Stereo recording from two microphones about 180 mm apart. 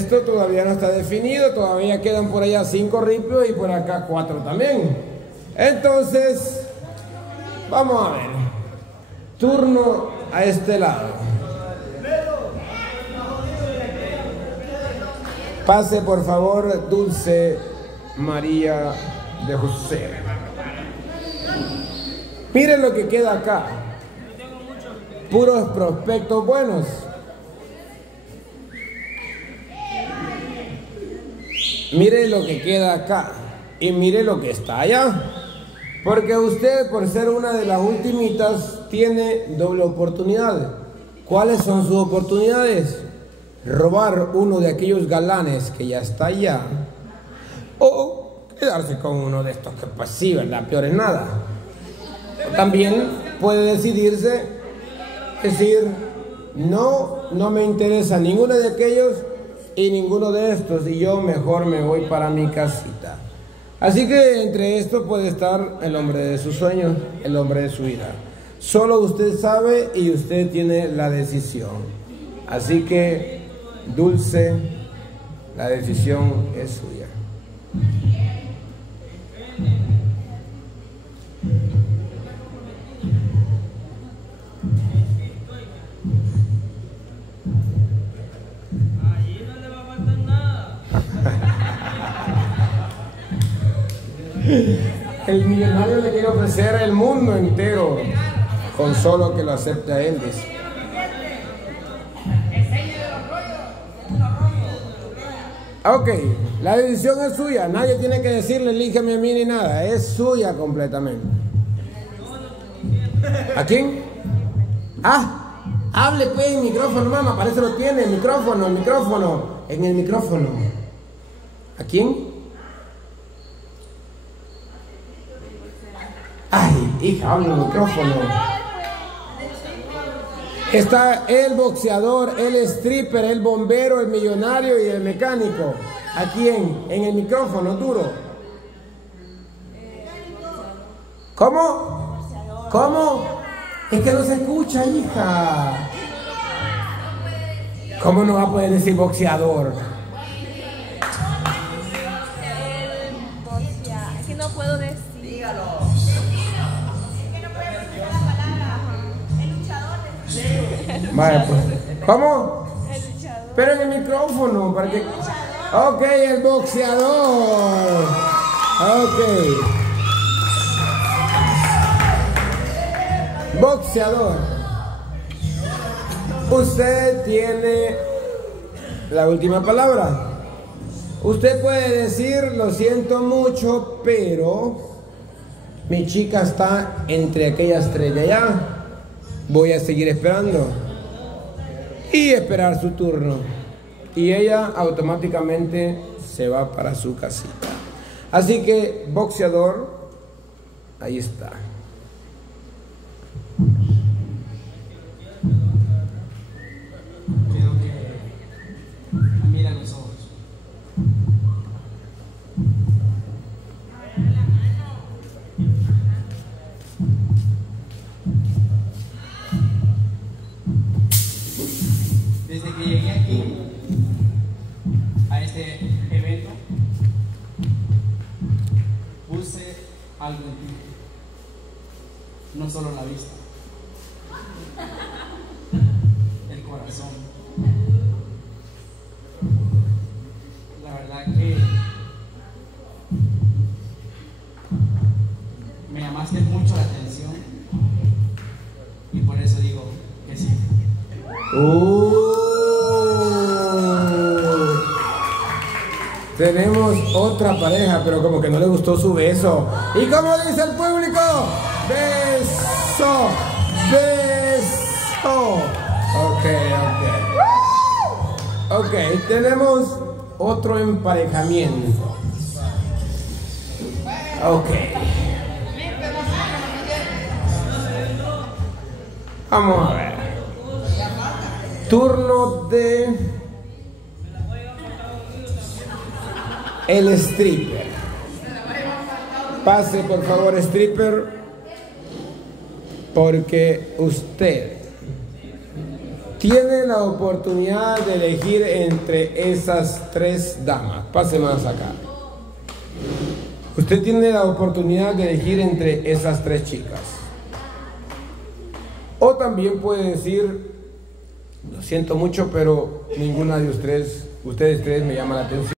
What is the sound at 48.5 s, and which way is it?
Speech, 20° right (ahead or behind).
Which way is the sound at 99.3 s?
25° right (ahead or behind).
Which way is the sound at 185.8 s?
20° right (ahead or behind).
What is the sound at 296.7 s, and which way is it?
A man's voice, 15° right (ahead or behind).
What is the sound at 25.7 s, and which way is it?
A man's voice, 20° right (ahead or behind).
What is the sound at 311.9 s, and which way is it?
Speech, 5° right (ahead or behind).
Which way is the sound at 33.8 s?
20° right (ahead or behind).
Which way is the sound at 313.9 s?
5° right (ahead or behind).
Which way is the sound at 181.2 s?
30° right (ahead or behind).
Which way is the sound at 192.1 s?
45° right (ahead or behind).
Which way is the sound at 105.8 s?
10° right (ahead or behind).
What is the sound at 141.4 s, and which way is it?
A man's voice, 15° right (ahead or behind).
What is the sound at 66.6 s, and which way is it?
Speech, 20° right (ahead or behind).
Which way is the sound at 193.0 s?
35° right (ahead or behind).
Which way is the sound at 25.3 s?
40° right (ahead or behind).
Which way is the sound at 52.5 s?
10° right (ahead or behind).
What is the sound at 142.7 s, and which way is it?
A man's voice, 20° right (ahead or behind).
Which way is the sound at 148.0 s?
15° right (ahead or behind).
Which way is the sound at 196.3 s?
30° right (ahead or behind).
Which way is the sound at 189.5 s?
55° right (ahead or behind).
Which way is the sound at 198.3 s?
25° right (ahead or behind).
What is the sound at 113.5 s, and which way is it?
A man's voice, 15° right (ahead or behind).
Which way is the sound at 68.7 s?
30° right (ahead or behind).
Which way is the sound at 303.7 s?
10° right (ahead or behind).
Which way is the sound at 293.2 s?
40° right (ahead or behind).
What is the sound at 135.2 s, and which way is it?
A man's voice, 10° right (ahead or behind).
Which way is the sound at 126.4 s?
20° right (ahead or behind).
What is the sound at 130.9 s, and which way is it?
Speech, 35° right (ahead or behind).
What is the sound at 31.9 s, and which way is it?
A man's voice, 40° right (ahead or behind).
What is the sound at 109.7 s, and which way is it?
A man's voice, 20° right (ahead or behind).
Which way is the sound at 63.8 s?
40° right (ahead or behind).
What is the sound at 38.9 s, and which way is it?
A man's voice, 35° right (ahead or behind).